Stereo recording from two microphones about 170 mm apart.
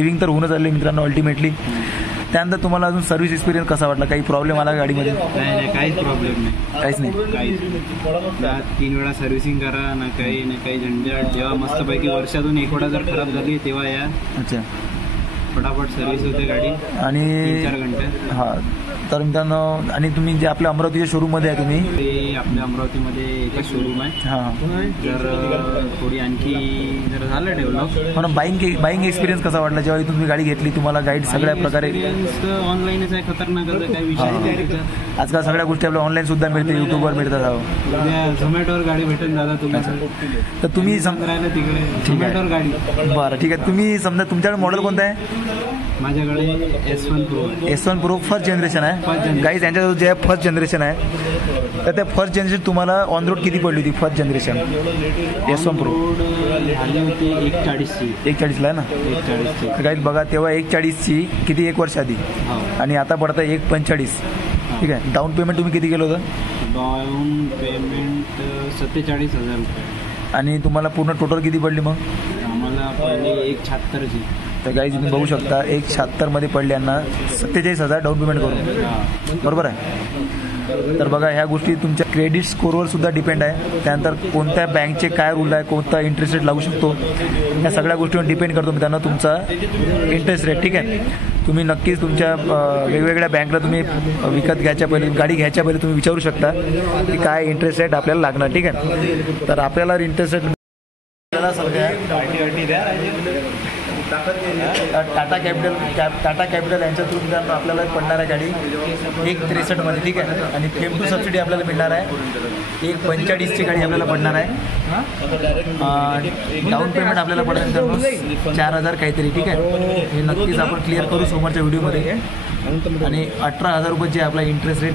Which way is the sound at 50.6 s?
10° right (ahead or behind).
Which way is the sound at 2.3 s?
15° right (ahead or behind).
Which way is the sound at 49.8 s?
15° left (ahead or behind).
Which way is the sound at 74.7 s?
10° right (ahead or behind).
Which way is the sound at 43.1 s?
10° right (ahead or behind).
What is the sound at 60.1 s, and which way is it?
A man's voice, 10° right (ahead or behind).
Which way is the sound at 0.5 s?
10° right (ahead or behind).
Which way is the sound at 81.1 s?
10° right (ahead or behind).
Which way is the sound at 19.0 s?
20° right (ahead or behind).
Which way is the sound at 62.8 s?
15° right (ahead or behind).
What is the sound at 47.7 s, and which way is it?
A man's voice, 15° right (ahead or behind).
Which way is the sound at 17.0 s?
15° right (ahead or behind).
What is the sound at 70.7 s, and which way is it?
A man's voice, 5° right (ahead or behind).